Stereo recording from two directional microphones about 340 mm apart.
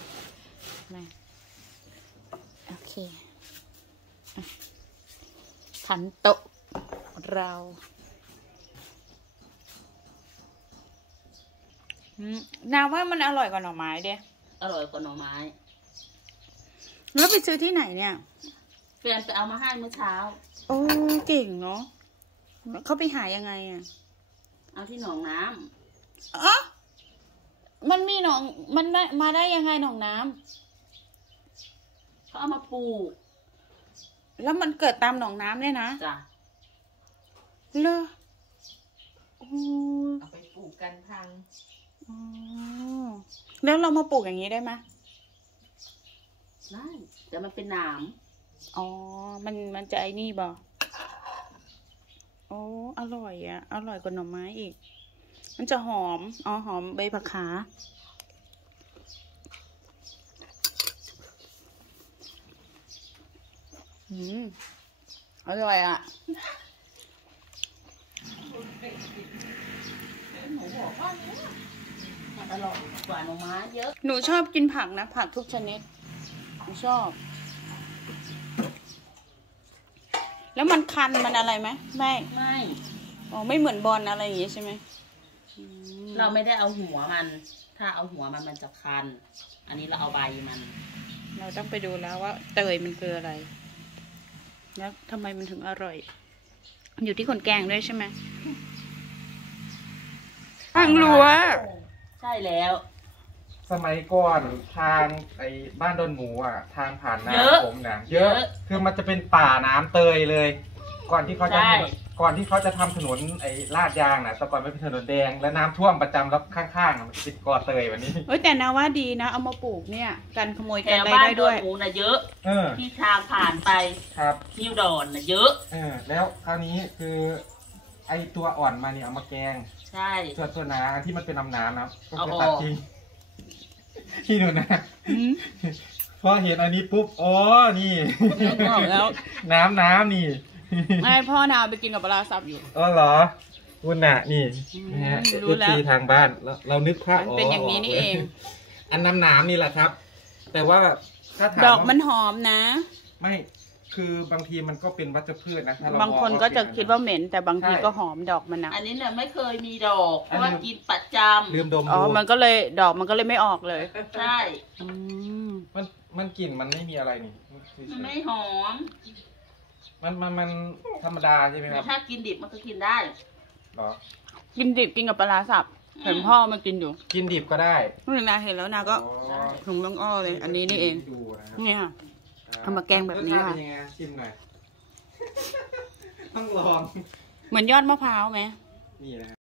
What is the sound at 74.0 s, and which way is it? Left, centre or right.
A woman's voice, centre.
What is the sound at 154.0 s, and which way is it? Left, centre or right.
Speech, left.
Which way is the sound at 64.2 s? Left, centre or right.
Centre.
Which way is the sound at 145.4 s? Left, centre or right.
Centre.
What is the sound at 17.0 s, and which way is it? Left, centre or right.
A woman's voice, centre.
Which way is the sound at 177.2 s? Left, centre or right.
Centre.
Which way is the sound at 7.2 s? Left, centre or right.
Centre.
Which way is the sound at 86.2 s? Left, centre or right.
Left.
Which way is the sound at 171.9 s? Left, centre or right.
Centre.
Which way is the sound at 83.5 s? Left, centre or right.
Centre.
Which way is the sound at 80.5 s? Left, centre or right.
Centre.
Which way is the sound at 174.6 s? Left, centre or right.
Centre.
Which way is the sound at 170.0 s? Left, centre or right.
Centre.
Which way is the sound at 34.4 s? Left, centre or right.
Centre.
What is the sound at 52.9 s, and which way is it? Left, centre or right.
Speech, centre.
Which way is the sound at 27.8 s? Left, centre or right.
Centre.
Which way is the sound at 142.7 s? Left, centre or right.
Centre.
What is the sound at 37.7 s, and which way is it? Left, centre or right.
Speech, centre.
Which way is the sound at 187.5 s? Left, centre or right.
Centre.